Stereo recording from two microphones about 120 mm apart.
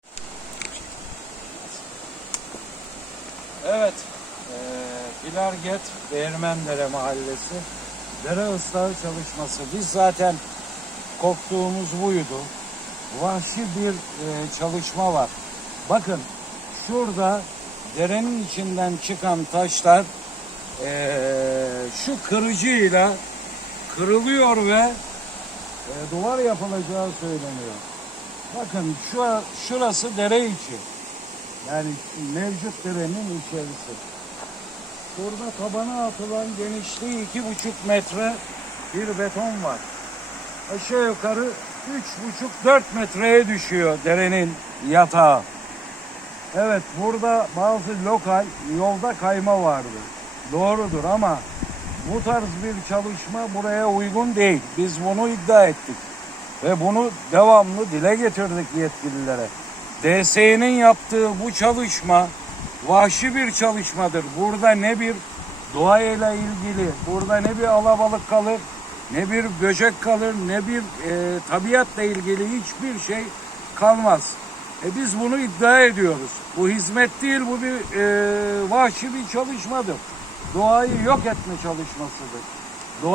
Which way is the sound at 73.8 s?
5° right (ahead or behind).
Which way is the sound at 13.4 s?
25° right (ahead or behind).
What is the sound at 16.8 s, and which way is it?
Speech, 15° right (ahead or behind).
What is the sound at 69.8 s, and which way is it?
Speech, 15° right (ahead or behind).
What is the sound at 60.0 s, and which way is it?
Speech, 15° right (ahead or behind).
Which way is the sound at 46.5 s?
5° right (ahead or behind).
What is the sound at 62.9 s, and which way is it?
Speech, centre (ahead or behind).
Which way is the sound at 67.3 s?
5° right (ahead or behind).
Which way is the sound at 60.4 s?
Centre (ahead or behind).